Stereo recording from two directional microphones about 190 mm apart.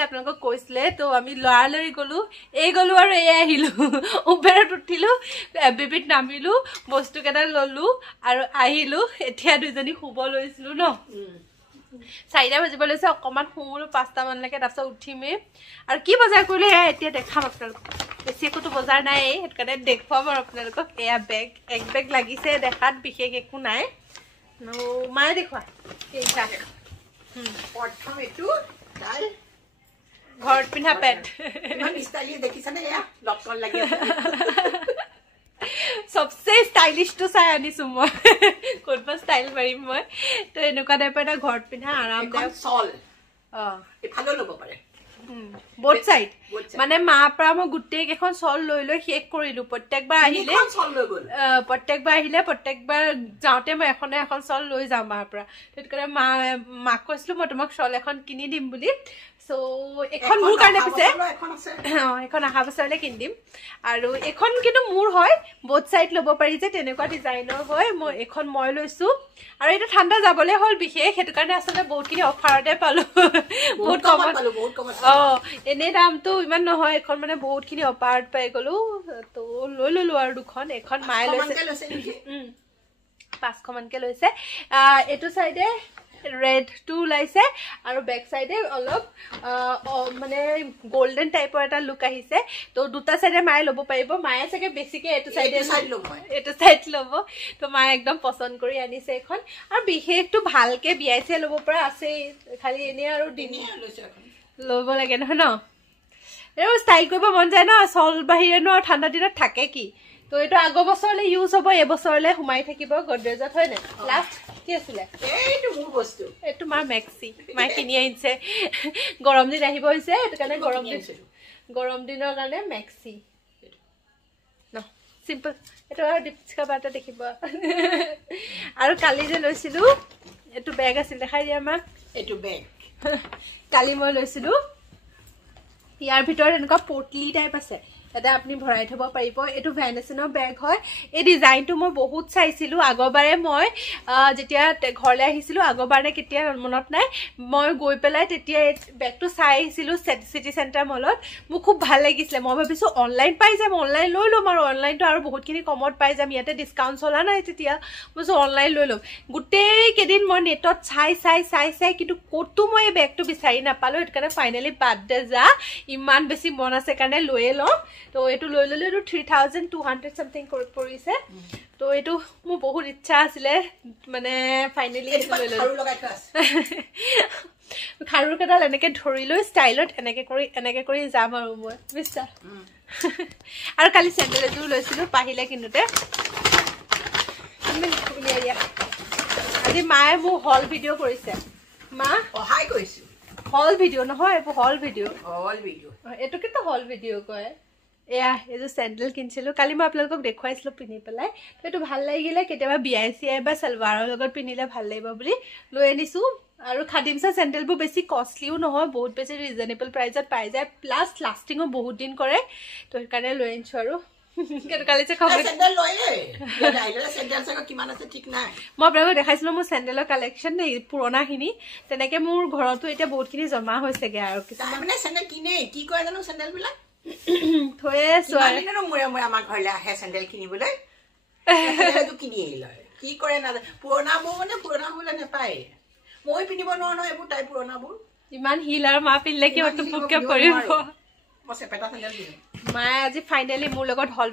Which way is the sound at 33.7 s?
15° left (ahead or behind).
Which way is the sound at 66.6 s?
Centre (ahead or behind).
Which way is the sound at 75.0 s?
5° left (ahead or behind).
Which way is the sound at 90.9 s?
5° left (ahead or behind).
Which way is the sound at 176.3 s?
5° left (ahead or behind).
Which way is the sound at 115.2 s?
15° right (ahead or behind).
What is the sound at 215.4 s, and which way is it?
A woman's voice, 25° right (ahead or behind).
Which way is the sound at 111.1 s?
5° left (ahead or behind).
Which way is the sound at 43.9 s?
15° right (ahead or behind).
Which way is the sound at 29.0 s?
20° right (ahead or behind).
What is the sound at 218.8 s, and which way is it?
A woman's voice, 10° left (ahead or behind).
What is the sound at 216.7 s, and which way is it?
A woman's voice, 25° right (ahead or behind).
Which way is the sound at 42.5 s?
20° right (ahead or behind).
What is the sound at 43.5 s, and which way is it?
Speech, 10° left (ahead or behind).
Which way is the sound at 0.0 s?
10° right (ahead or behind).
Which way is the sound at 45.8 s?
10° left (ahead or behind).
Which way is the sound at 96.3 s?
10° left (ahead or behind).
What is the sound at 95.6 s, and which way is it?
A woman's voice, 15° right (ahead or behind).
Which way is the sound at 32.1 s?
15° right (ahead or behind).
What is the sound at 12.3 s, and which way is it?
A woman's voice, centre (ahead or behind).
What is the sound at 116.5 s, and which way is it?
Speech, centre (ahead or behind).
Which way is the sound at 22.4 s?
Centre (ahead or behind).